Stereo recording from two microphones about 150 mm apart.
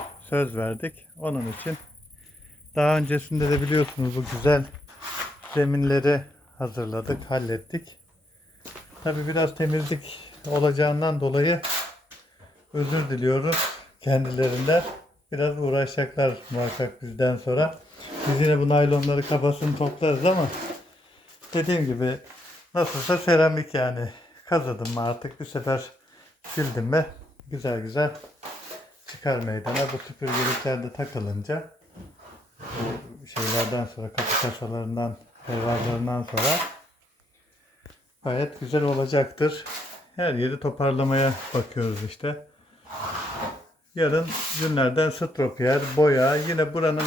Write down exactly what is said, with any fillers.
söz verdik. Onun için daha öncesinde de biliyorsunuz bu güzel zeminleri hazırladık, hallettik. Tabi biraz temizlik olacağından dolayı özür diliyoruz kendilerinden. Biraz uğraşacaklar muhakkak bizden sonra. Biz yine bu naylonları, kabasını toplarız ama dediğim gibi nasılsa seramik yani. Kazıdım mı artık bir sefer sildim mi güzel güzel çıkar meydana. Bu süpürgelikler de takılınca bu şeylerden sonra, kapı kasalarından, pervazlarından sonra gayet güzel olacaktır. Her yeri toparlamaya bakıyoruz işte. Yarın günlerden stropiyer, boya, yine buranın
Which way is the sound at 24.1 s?
30° left (ahead or behind).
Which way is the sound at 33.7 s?
25° left (ahead or behind).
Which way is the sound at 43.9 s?
35° left (ahead or behind).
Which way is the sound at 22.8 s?
15° left (ahead or behind).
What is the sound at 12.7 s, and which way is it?
Speech, 25° left (ahead or behind).